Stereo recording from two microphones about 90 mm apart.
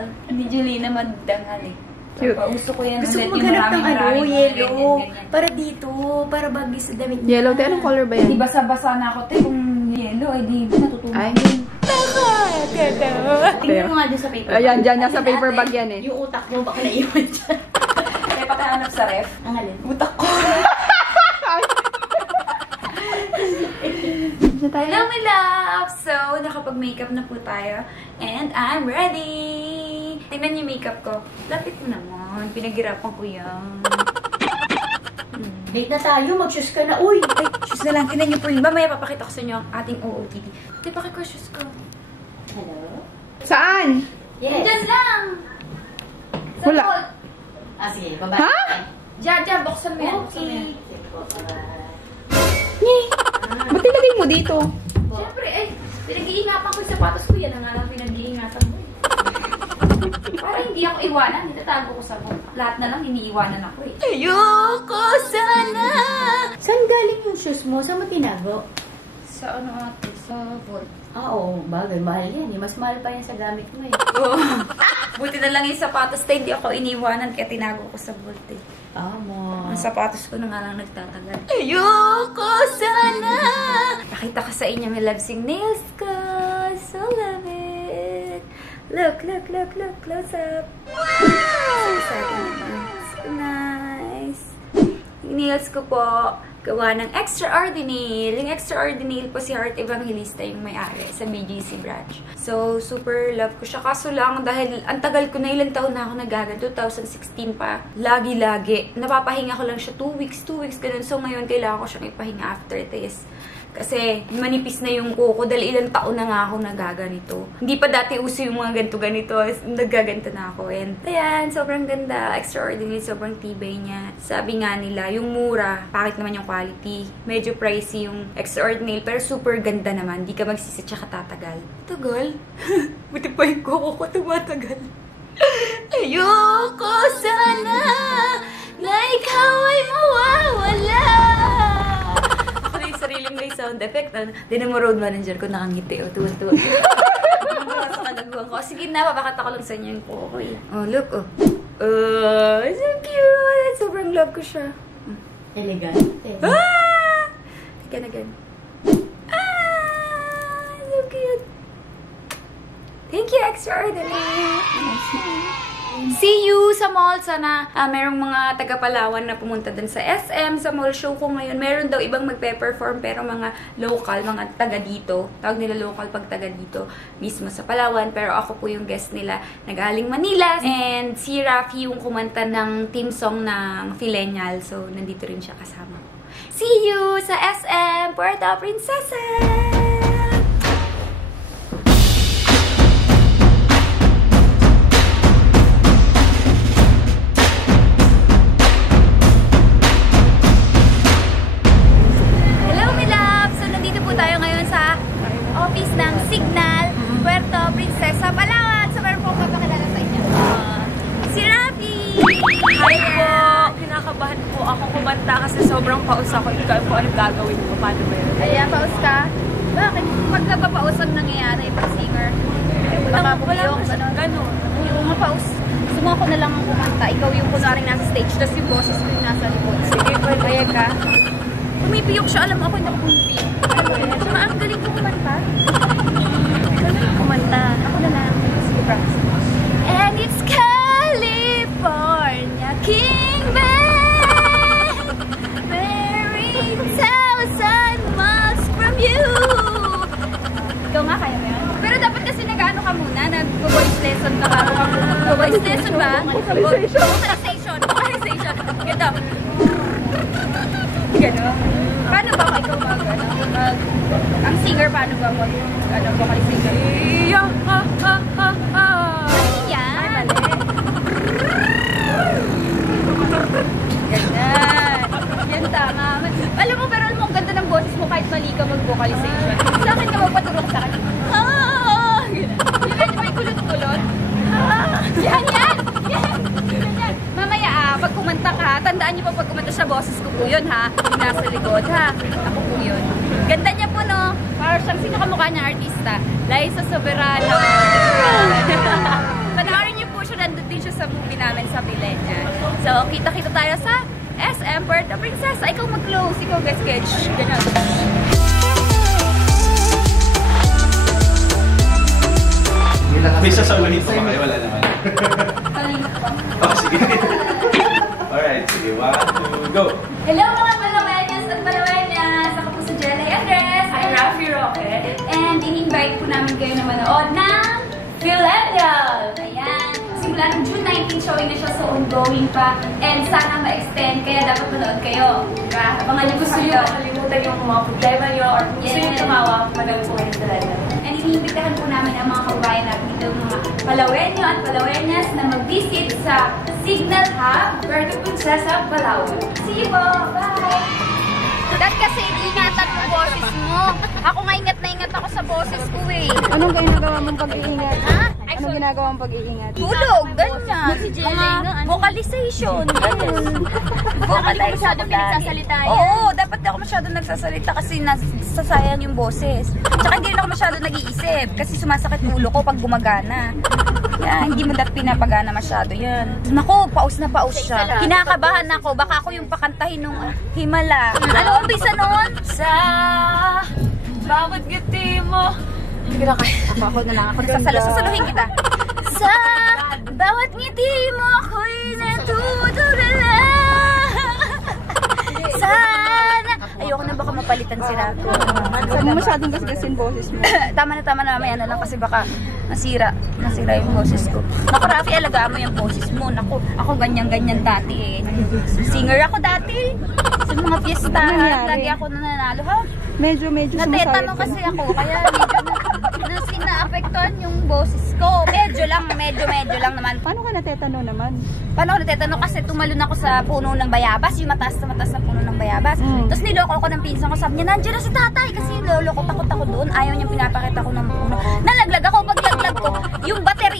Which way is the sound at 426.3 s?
15° left (ahead or behind).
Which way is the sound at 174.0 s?
20° left (ahead or behind).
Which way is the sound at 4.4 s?
25° left (ahead or behind).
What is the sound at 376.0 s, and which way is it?
Speech, 15° left (ahead or behind).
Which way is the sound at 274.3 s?
20° left (ahead or behind).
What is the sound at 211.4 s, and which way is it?
Music, 10° left (ahead or behind).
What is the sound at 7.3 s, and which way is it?
A woman's voice, 15° left (ahead or behind).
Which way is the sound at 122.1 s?
5° right (ahead or behind).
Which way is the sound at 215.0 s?
20° right (ahead or behind).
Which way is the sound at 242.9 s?
20° left (ahead or behind).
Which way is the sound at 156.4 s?
15° right (ahead or behind).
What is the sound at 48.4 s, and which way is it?
A woman's voice, 20° right (ahead or behind).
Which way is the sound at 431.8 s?
15° left (ahead or behind).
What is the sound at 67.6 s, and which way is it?
A woman's voice, 20° right (ahead or behind).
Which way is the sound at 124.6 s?
5° right (ahead or behind).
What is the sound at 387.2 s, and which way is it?
Speech, 20° right (ahead or behind).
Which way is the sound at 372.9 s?
10° right (ahead or behind).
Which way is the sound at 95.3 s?
20° right (ahead or behind).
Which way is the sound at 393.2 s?
15° right (ahead or behind).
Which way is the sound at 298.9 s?
15° right (ahead or behind).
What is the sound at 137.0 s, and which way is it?
Music, centre (ahead or behind).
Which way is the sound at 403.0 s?
15° right (ahead or behind).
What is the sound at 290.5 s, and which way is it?
Speech, 5° left (ahead or behind).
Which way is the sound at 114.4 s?
20° right (ahead or behind).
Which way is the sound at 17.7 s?
15° left (ahead or behind).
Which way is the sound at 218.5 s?
20° left (ahead or behind).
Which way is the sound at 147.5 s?
15° left (ahead or behind).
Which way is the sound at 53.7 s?
20° right (ahead or behind).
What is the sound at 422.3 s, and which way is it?
A woman's voice, 15° left (ahead or behind).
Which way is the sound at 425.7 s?
20° right (ahead or behind).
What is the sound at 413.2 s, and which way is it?
Speech, 25° right (ahead or behind).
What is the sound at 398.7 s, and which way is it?
Speech, 15° left (ahead or behind).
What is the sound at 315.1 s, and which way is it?
Speech, centre (ahead or behind).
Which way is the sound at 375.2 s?
15° right (ahead or behind).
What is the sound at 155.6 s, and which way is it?
Speech, 20° right (ahead or behind).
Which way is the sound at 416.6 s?
20° left (ahead or behind).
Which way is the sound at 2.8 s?
25° left (ahead or behind).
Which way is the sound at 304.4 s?
15° left (ahead or behind).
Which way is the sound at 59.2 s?
15° right (ahead or behind).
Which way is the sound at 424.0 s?
Centre (ahead or behind).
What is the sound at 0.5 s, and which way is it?
A woman's voice, 20° left (ahead or behind).